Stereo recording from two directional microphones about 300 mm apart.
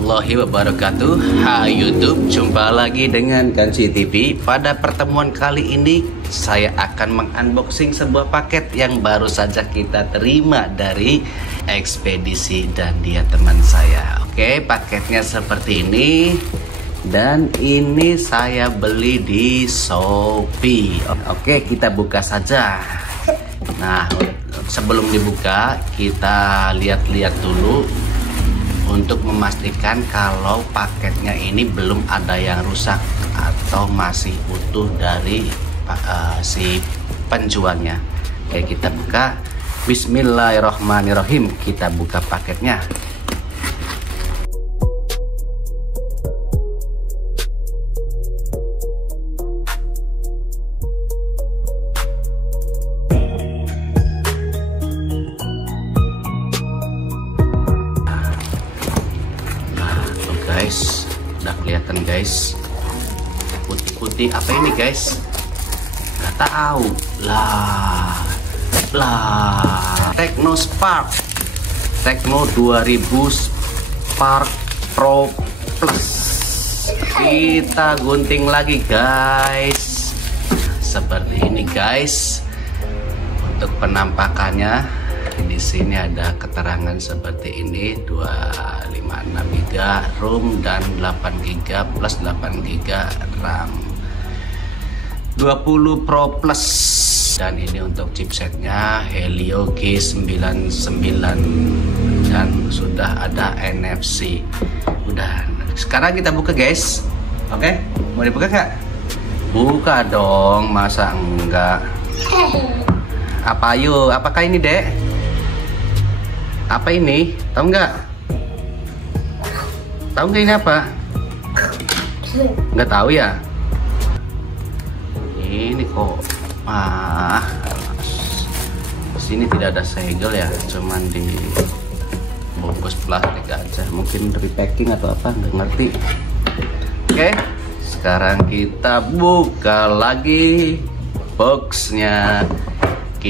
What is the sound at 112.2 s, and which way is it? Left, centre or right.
A child's voice, centre.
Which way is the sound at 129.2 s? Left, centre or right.
Centre.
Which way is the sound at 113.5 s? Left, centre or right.
Centre.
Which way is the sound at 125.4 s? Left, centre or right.
Centre.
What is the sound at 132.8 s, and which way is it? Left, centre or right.
Speech, centre.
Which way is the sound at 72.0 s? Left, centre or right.
Centre.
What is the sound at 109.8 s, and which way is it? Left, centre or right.
Speech, centre.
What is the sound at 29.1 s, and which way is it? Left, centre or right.
Speech, centre.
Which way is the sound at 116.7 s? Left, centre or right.
Centre.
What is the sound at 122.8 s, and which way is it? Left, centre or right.
Speech, centre.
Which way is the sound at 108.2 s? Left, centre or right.
Centre.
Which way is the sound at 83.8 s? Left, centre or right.
Centre.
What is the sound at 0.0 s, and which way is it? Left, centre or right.
Speech, centre.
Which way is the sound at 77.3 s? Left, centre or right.
Centre.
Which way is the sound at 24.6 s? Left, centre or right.
Centre.